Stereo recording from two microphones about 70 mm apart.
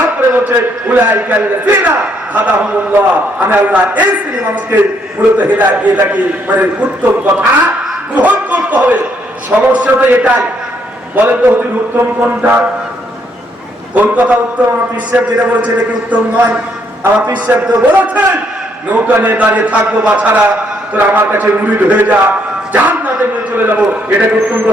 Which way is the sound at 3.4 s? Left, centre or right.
Right.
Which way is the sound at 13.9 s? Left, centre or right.
Right.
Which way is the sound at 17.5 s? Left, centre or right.
Right.